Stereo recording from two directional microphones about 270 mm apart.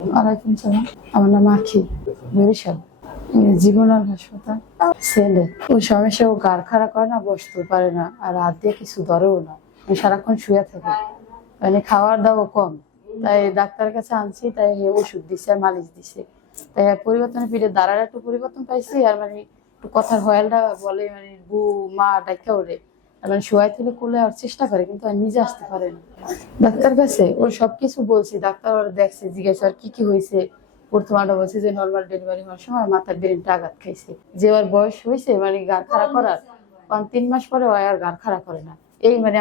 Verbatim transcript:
ওয়ালাইকুম সালাম। আমার নাম আখি, বরিশাল। জীবনের হাসপাতাল ছেলে ওই সমস্যা, ও গাড় খাড়া করে না, বসতে পারে না, আর হাত দিয়ে কিছু ধরেও না, সারাক্ষণ শুয়ে থাকে, মানে খাওয়ার দাওয়া কম। তাই ডাক্তারের কাছে আনছি, তাই ওষুধ দিচ্ছে আর মালিশ দিচ্ছে। তাই আর পরিবর্তনের পিঠে দাঁড়ার একটু পরিবর্তন পাইছি, আর মানে একটু কথার হয়ালটা বলে, মানে বু মা ডাক্তার ওরে, মানে শোয়াই থেকে কোলে আর চেষ্টা করে, কিন্তু আর নিজে আসতে পারে না ডাক্তার কাছে। ওর সবকিছু বলছি, ডাক্তার ওরা দেখছে, জিজ্ঞাসা আর কি কি হয়েছে। প্রথম আটা বলছে যে নর্মাল ডেলিভারি হওয়ার সময় মাথার ব্রেনটা আঘাত খাইছে, যে ওর বয়স হয়েছে মানে গাড় খাড়া করার, তিন মাস পরে ও আর গাড় খাড়া করে না। এই মানে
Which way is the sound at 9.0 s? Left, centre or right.
Centre.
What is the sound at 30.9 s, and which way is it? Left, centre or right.
A woman's voice, centre.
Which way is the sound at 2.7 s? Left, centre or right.
Centre.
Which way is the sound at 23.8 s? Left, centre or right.
Centre.